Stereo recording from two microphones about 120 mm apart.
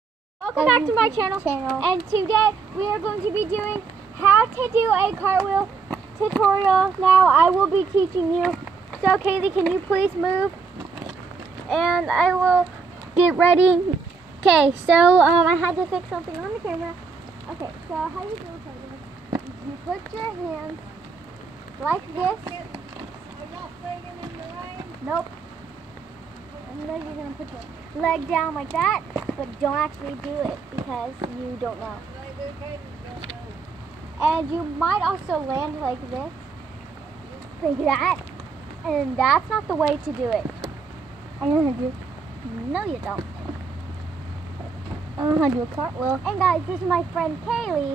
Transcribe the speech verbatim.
Welcome back to my channel. channel. And today we are going to be doing how to do a cartwheel tutorial. Now I will be teaching you. So Kaylee, can you please move? And I will get ready. Okay, so um, I had to fix something on the camera. Okay, so how you do it? You put your hands like this. I'm not playing in the rain. Nope. And then you're gonna put your leg down like that, but don't actually do it because you don't know. And you might also land like this, like that, and that's not the way to do it. I'm gonna do. No, you don't. I'm gonna do a cartwheel. And guys, this is my friend Kaylee.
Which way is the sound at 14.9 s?
10° right (ahead or behind).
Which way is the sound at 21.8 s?
15° right (ahead or behind).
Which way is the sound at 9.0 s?
15° right (ahead or behind).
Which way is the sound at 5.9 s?
5° left (ahead or behind).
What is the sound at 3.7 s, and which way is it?
A child's voice, 20° right (ahead or behind).